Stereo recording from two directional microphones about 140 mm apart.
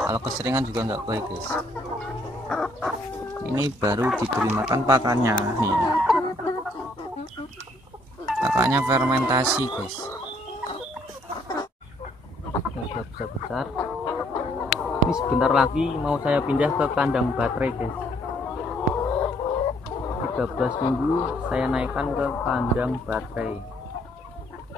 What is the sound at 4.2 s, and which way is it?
Speech, 15° right (ahead or behind).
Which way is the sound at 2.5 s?
5° left (ahead or behind).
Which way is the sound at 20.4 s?
10° right (ahead or behind).